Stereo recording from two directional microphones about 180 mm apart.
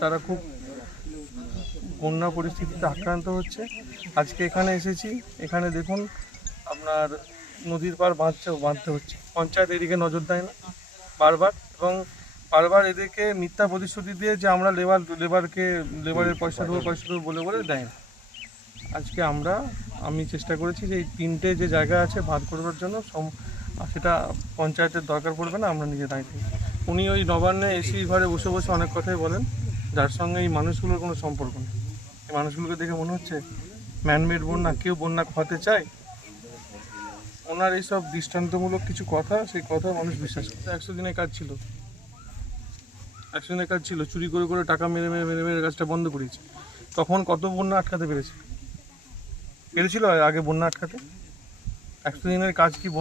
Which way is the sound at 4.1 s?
20° right (ahead or behind).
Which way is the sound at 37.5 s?
25° right (ahead or behind).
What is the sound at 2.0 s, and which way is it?
Speech, 20° right (ahead or behind).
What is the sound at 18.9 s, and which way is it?
Speech, 25° right (ahead or behind).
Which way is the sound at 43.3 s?
25° right (ahead or behind).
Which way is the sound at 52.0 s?
20° right (ahead or behind).